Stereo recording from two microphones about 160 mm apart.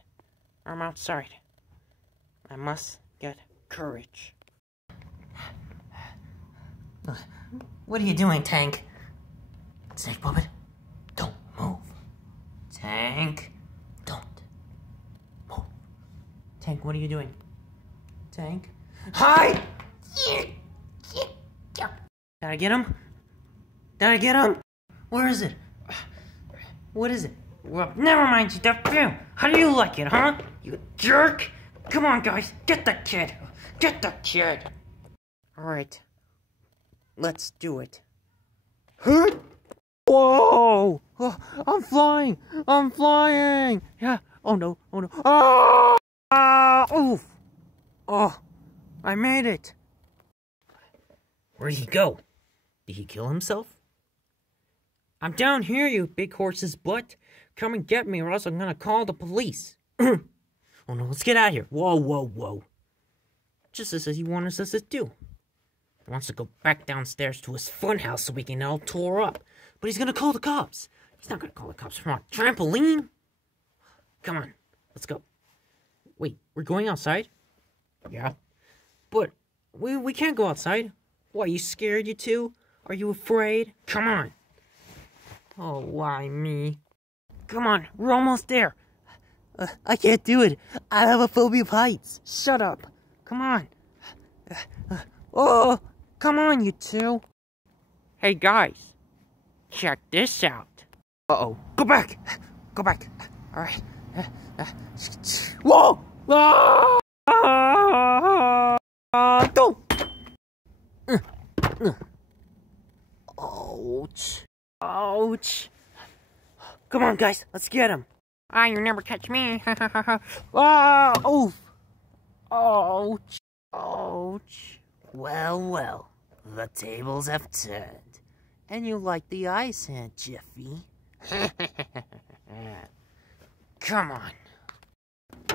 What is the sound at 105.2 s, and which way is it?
Speech, 20° left (ahead or behind).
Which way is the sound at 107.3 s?
15° left (ahead or behind).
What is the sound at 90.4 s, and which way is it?
Speech, 15° left (ahead or behind).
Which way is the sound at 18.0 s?
15° left (ahead or behind).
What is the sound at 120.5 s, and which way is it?
A woman's voice, 25° left (ahead or behind).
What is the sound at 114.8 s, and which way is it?
Speech, 10° left (ahead or behind).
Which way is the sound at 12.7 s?
15° left (ahead or behind).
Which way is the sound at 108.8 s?
10° left (ahead or behind).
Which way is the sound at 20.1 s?
20° left (ahead or behind).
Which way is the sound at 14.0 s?
20° left (ahead or behind).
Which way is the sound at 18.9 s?
20° left (ahead or behind).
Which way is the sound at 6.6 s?
25° left (ahead or behind).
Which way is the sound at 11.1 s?
20° left (ahead or behind).